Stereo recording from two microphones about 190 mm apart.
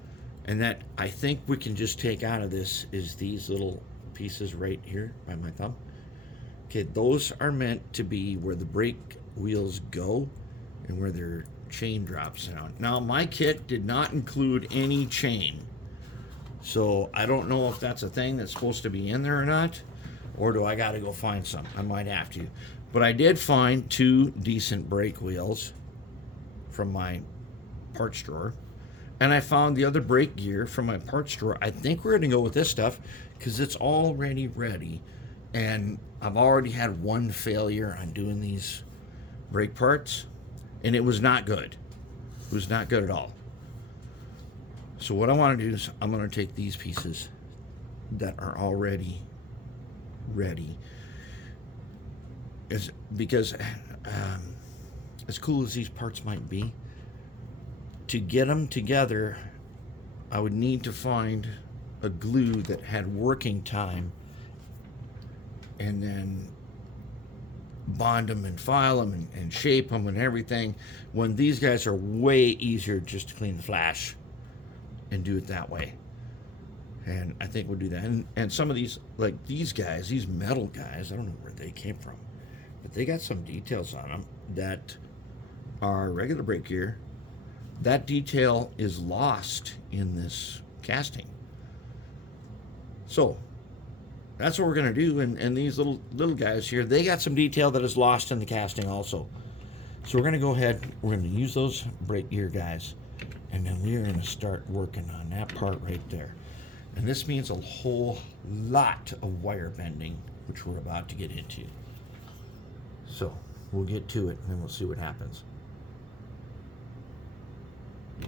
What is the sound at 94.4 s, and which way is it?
A man's voice, 70° left (ahead or behind).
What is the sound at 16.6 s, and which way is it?
Speech, 50° left (ahead or behind).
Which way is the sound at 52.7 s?
65° left (ahead or behind).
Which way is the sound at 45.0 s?
65° left (ahead or behind).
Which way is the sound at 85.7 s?
70° left (ahead or behind).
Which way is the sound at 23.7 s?
70° left (ahead or behind).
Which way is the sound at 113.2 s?
20° left (ahead or behind).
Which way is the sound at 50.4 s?
70° left (ahead or behind).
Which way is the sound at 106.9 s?
55° left (ahead or behind).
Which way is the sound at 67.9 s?
65° left (ahead or behind).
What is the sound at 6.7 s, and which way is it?
Speech, 45° left (ahead or behind).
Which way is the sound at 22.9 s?
75° left (ahead or behind).